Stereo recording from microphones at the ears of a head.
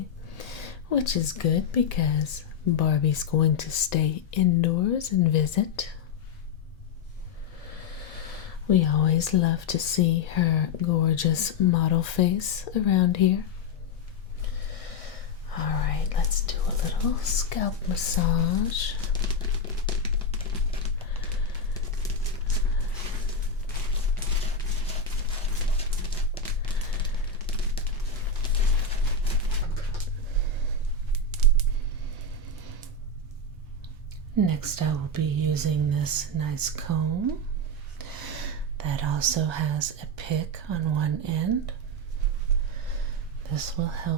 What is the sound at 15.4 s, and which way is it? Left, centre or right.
Whispering, left.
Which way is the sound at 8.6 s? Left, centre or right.
Left.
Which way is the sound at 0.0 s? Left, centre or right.
Left.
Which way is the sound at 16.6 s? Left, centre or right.
Left.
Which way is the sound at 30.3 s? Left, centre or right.
Right.